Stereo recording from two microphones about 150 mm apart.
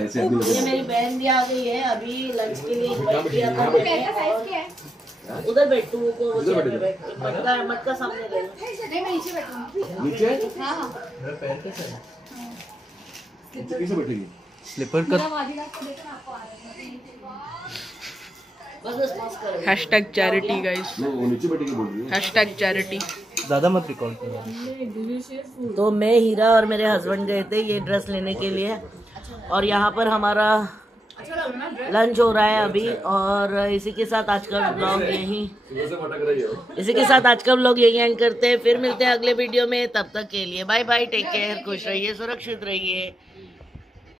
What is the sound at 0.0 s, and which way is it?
Speech, centre (ahead or behind).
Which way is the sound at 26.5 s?
20° right (ahead or behind).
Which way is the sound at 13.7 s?
Centre (ahead or behind).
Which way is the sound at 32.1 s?
15° right (ahead or behind).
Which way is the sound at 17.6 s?
Centre (ahead or behind).